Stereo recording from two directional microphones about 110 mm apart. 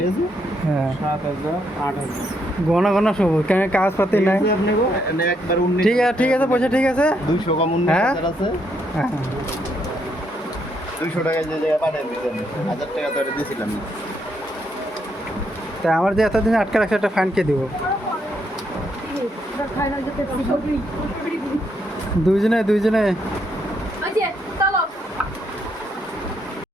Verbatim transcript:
হ্যাঁ সাত হাজার আট হাজার ঘন ঘন সবুজ কেন কাগজপাতি নাই একবার ঠিক আছে ঠিক আছে পয়সা ঠিক আছে দুইশো কম উনিশ হাজার আছে হ্যাঁ দুইশো টাকা যে জায়গায় পাঠিয়ে দিতেন হাজার টাকা তো এটা দিয়েছিলাম তা আমার যে এতদিন আটকে রাখছে একটা ফাইন কে দিব দুইজনে দুইজনে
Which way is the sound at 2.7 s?
Centre (ahead or behind).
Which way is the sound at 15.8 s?
Centre (ahead or behind).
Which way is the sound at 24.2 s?
30° right (ahead or behind).